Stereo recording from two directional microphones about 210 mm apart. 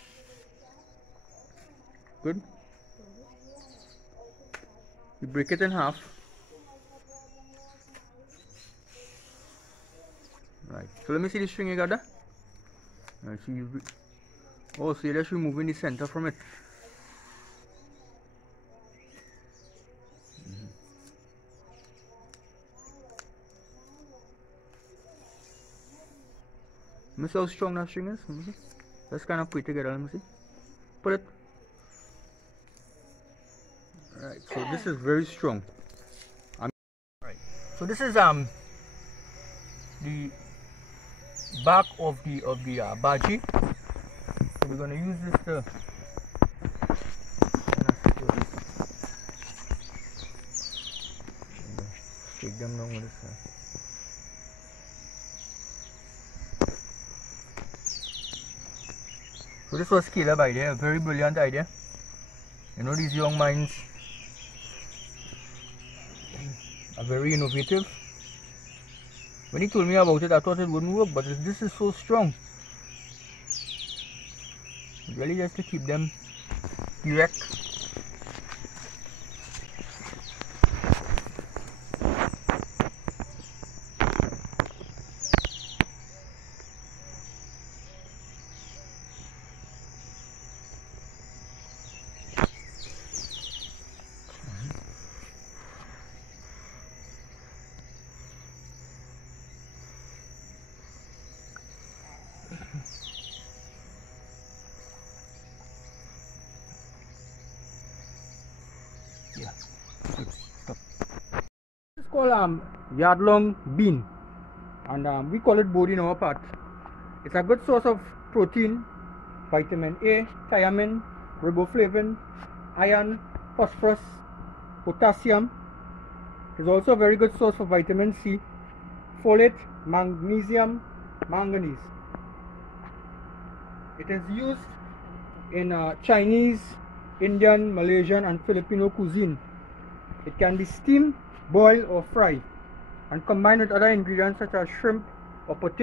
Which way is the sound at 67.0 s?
25° left (ahead or behind).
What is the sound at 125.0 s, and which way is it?
Speech, 30° left (ahead or behind).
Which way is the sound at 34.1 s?
Centre (ahead or behind).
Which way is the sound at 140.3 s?
35° left (ahead or behind).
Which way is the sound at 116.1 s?
5° left (ahead or behind).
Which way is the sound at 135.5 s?
30° left (ahead or behind).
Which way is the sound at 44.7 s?
10° right (ahead or behind).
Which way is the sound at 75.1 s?
25° left (ahead or behind).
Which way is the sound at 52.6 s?
15° left (ahead or behind).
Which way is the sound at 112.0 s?
25° left (ahead or behind).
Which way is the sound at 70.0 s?
20° left (ahead or behind).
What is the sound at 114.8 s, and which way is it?
A man's voice, 30° left (ahead or behind).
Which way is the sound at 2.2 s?
Centre (ahead or behind).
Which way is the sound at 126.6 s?
30° left (ahead or behind).